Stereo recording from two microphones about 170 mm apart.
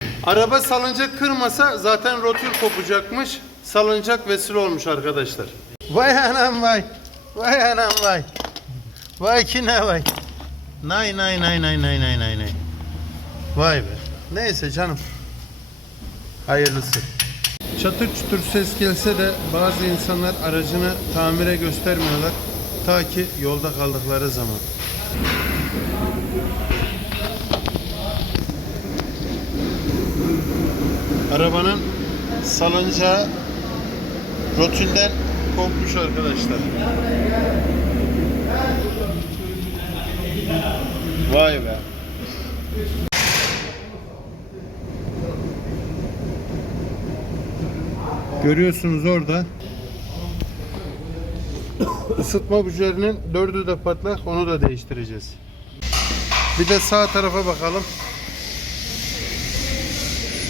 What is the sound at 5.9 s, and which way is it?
A man's voice, 15° right (ahead or behind).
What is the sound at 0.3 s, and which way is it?
A man's voice, centre (ahead or behind).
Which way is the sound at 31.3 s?
45° right (ahead or behind).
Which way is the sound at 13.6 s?
10° right (ahead or behind).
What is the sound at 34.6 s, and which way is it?
Speech, 50° right (ahead or behind).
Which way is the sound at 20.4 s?
5° right (ahead or behind).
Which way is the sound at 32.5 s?
60° right (ahead or behind).